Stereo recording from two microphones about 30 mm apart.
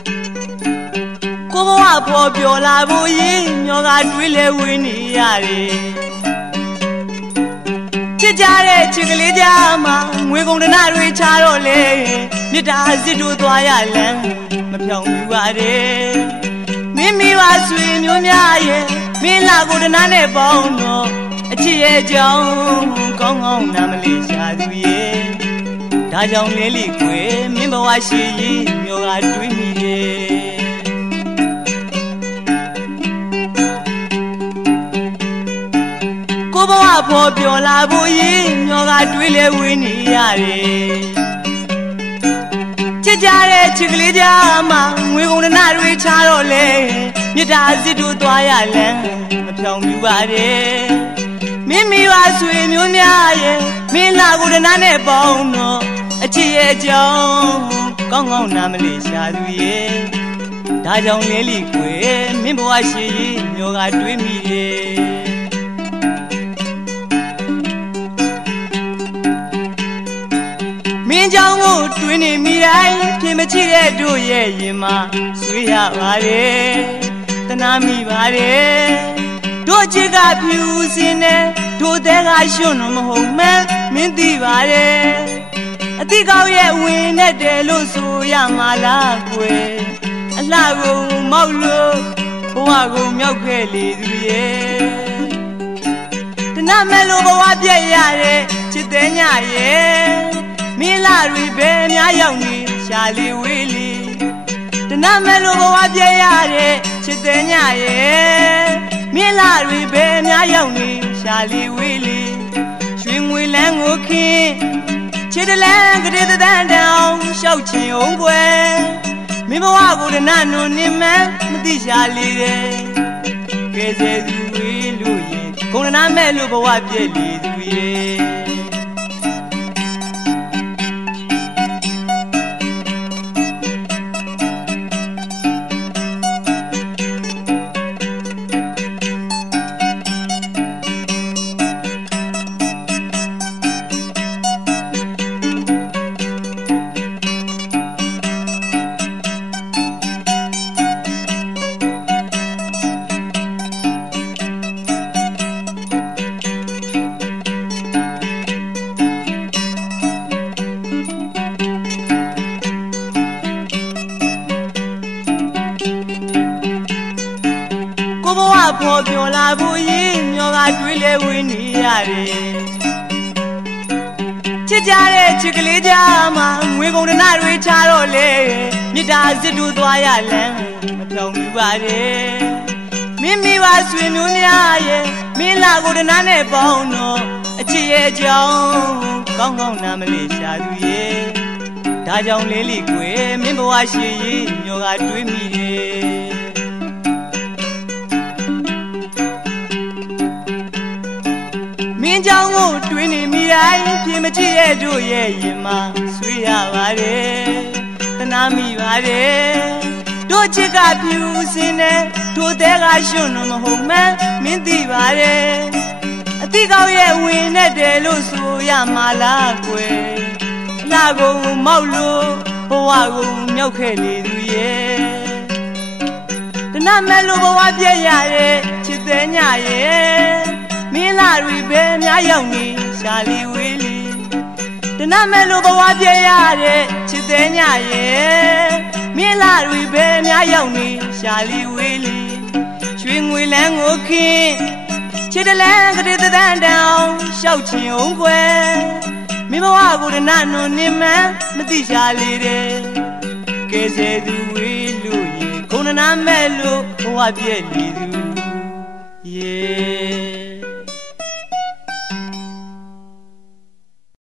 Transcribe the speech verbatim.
ကိုဘဝပေါ်ပြောလာဖို့ရင်ညောကတွေးလဲဝင်းနေရတယ်ချစ်ကြတဲ့ချစ်ကလေးကြားမှာငွေကုန်တနာတွေချတော့လေမြစ်တာစစ်တို့သွားရလမ်းမဖြောင်ပြူရတယ်မိမိပါဆွေမျိုးများရဲ့မင်းလာကိုတနာနဲ့ပေါင်းတော့အချစ်ရဲ့ကြောင်းကောင်းကောင်းနာမလေးရှာသူရဲ့ဒါကြောင့်လေးလေးကွယ်မင်းဘဝရှိရင်မျိုးကတွေးမိတယ်ကိုဘဝပေါ်ပြောလာဖို့ရင်မျိုးကတွေးလဲဝင်းနေရတယ်ချစ်ကြတဲ့ချစ်ကလေးကြားမှာငွေကုန်တနာတွေချတော့လေမြစ်တာစစ်တို့သွားရလမ်းမဖြောင်ပြူပါတယ်မိမိပါဆွေမျိုးများရဲ့မင်းလာကိုတနာနဲ့ပေါင်းတော့အချစ်ရဲ့ကြောင်းကောင်းကောင်းနာမလေးရှာသူရဲ့ဒါကြောင့်လေးလေးကွယ်မင်းဘဝရှိရင်မျိုးကတွေးမိတယ်မင်းကြောင့်ကိုတွေးနေမိတိုင်းပြင်မချစ်တဲ့တို့ရဲ့ရင်မှာဆွေးရပါတယ်တနာမိပါတယ်တို့ချစ်ကဖြူစင်နဲ့တို့တဲ့ကရွှွန်းတော့မဟုတ်မှန်းမင်းသိပါတယ်အတိကောက်ရဲ့ဝင်နဲ့တယ်လို့ဆိုရမှာလားကွယ်အလှကိုမောက်လို့ဘဝကိုမြောက်ခဲ့လေသူရဲ့တနာမဲ့လို့ဘဝပြည့်ရတဲ့ချစ်တဲ့ညရဲ့မင်းလာတွေပဲများရောက်နေရှာလီဝေးလီတနာမဲ့လို့ဘဝပြည့်ရတဲ့ချစ်တဲ့ညရဲ့မင်းလာတွေပဲများရောက်နေရှာလီဝေးလီရွှေငွေလန်းကိုခင်းချစ်တလန်းကလေးတန်းတောင်ရှောက်ချင်အောင်ကွယ်မင်းဘဝကိုတနာနုံနေမှန်းမသိရှာလီတယ်ကဲစေသူဝေးလို့ရင်ဂုဏနာမဲ့လို့ဘဝပြည့်လီသူရဲ့ပေါ်ပြောလာဖို့ရင်မျိုးကတွေးလဲဝင်းနေရတယ်ချစ်ကြတဲ့ချစ်ကလေးကြားမှာငွေကုန်တနာတွေချတော့လေမြစ်တာစစ်တို့သွားရလမ်းမဖြောင်ပြူပါတယ်မိမိပါဆွေမျိုးများရဲ့မင်းလာကိုတနာနဲ့ပေါင်းတော့အချစ်ရဲ့ကြောင်းကောင်းကောင်းနာမလေးရှာသူရဲ့ဒါကြောင့်လေးလေးကွယ်မင်းဘဝရှိရင်မျိုးကတွေးမိတယ်မင်းကြောင့်ကိုတွေးနေမိတိုင်းပြင်မချစ်ရဲ့တို့ရဲ့ရင်မှာဆွေးရပါတယ်တနာမိပါတယ်တို့ချစ်ကဖြူစင်နဲ့တို့တဲ့ကရွှွန်းတော့မဟုတ်မှန်းမင်းသိပါတယ်အတိကောက်ရဲ့ဝင်နဲ့တယ်လို့ဆိုရမှာလားကွယ်အလှကိုမောက်လို့ဘဝကိုမြောက်ခဲ့လေသူရဲ့တနာမဲ့လို့ဘဝပြည့်ရတဲ့ချစ်တဲ့ညရဲ့မင်းလာတွေပဲများရောက်နေရှာလီဝေးလီတနာမဲ့လို့ဘဝပြည့်ရတဲ့ချစ်တဲ့ညရဲ့မင်းလာတွေပဲများရောက်နေရှာလီဝေးလီရွှေငွေလန်းကိုခင်းချစ်တလန်းကလေးတန်းတောင်ရှောက်ချင်အောင်ကွယ်မင်းဘဝကိုတနာနုံနေမှန်းမသိရှာလေတယ်ကဲစေသူဝေးလို့ရေခုံနာမဲ့လို့ဘဝပြည့်လီသူရေ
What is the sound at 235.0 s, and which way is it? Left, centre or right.
Speech, left.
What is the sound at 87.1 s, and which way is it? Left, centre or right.
Music, left.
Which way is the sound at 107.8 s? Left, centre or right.
Left.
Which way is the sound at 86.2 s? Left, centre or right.
Left.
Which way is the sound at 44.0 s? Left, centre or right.
Left.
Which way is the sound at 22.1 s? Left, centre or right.
Left.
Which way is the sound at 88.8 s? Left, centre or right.
Left.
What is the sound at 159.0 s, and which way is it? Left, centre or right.
Music, left.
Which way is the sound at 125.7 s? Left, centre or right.
Left.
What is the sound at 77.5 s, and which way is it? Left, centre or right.
Music, left.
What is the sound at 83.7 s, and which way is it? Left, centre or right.
Music, left.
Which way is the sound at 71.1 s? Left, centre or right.
Centre.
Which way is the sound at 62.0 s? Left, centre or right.
Centre.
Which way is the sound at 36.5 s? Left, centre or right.
Left.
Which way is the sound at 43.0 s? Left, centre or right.
Left.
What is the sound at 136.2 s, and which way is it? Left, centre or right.
Music, left.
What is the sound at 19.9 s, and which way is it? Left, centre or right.
Speech, left.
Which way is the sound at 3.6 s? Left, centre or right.
Left.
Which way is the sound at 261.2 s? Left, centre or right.
Left.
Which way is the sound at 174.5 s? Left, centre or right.
Centre.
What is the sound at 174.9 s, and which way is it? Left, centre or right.
Speech, left.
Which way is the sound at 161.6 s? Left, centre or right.
Left.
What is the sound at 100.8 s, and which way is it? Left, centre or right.
Music, left.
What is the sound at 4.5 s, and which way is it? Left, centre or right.
Music, left.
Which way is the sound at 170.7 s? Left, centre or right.
Left.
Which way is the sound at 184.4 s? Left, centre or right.
Left.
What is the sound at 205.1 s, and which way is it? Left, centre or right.
Music, left.